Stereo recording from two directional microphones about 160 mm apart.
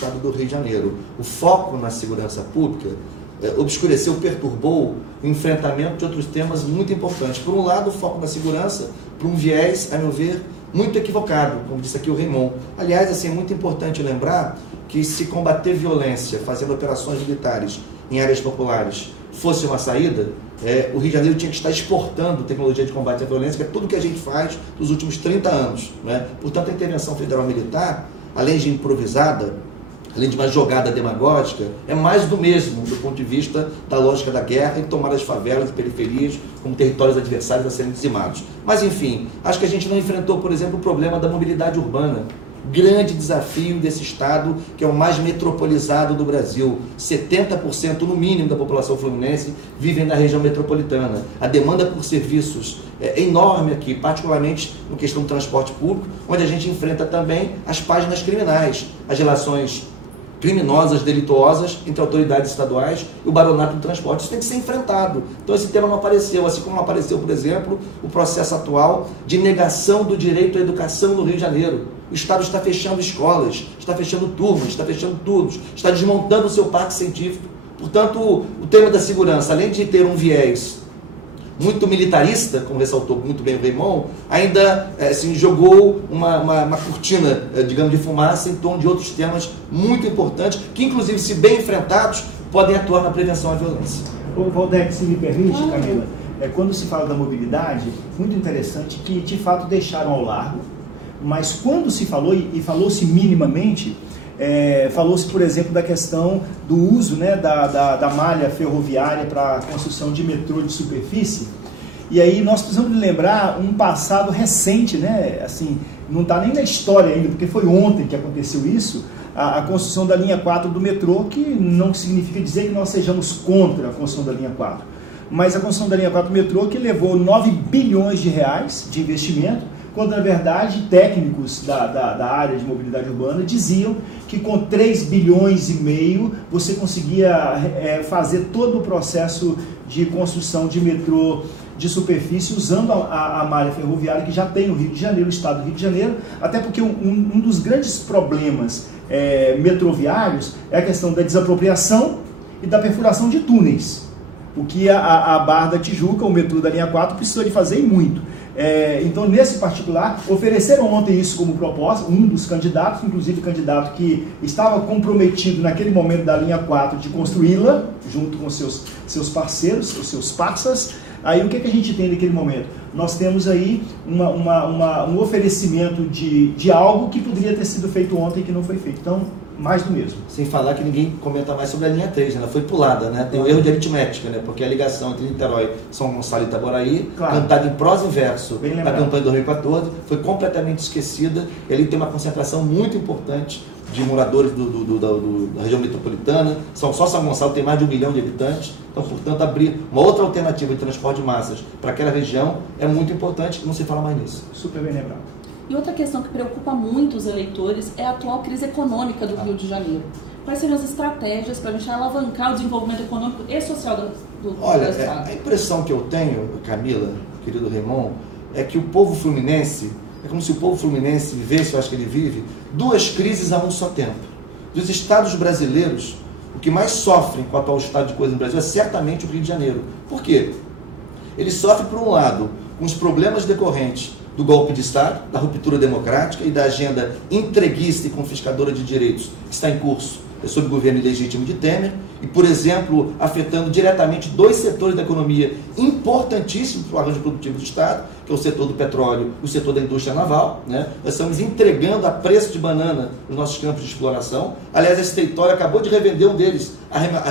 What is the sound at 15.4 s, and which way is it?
Speech, 40° left (ahead or behind).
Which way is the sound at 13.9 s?
40° left (ahead or behind).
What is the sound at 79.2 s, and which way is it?
Speech, 40° left (ahead or behind).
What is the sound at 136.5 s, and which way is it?
A man's voice, 20° left (ahead or behind).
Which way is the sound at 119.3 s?
20° left (ahead or behind).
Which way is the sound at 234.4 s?
40° left (ahead or behind).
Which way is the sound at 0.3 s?
40° left (ahead or behind).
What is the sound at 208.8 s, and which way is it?
Speech, 30° left (ahead or behind).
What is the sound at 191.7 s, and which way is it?
Speech, 40° left (ahead or behind).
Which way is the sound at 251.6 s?
45° left (ahead or behind).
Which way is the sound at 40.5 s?
45° left (ahead or behind).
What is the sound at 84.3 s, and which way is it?
Speech, 45° left (ahead or behind).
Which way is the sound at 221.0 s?
45° left (ahead or behind).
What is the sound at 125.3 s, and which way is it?
A man's voice, 15° left (ahead or behind).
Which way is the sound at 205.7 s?
30° left (ahead or behind).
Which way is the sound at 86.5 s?
45° left (ahead or behind).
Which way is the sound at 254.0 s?
40° left (ahead or behind).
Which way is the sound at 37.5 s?
40° left (ahead or behind).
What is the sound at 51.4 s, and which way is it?
Speech, 45° left (ahead or behind).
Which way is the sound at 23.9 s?
45° left (ahead or behind).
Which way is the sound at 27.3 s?
45° left (ahead or behind).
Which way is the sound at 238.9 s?
45° left (ahead or behind).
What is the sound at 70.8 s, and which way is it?
Speech, 40° left (ahead or behind).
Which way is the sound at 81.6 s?
45° left (ahead or behind).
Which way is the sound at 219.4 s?
45° left (ahead or behind).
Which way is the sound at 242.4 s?
45° left (ahead or behind).